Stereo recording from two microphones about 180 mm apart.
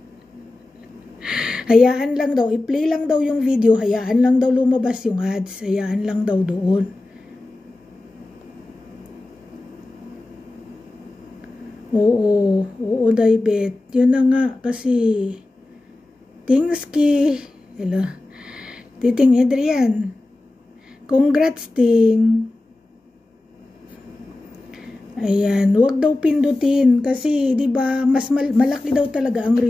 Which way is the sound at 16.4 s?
5° right (ahead or behind).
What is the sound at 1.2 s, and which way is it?
Speech, 5° right (ahead or behind).